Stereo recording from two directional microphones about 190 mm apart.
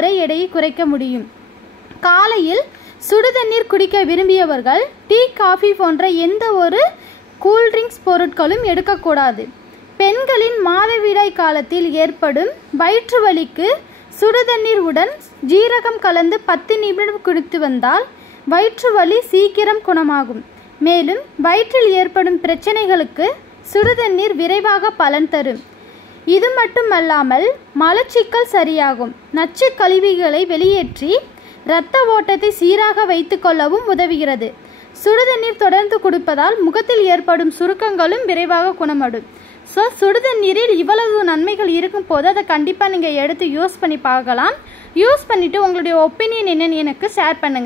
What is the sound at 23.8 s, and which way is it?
A woman's voice, 15° left (ahead or behind).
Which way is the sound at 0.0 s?
20° left (ahead or behind).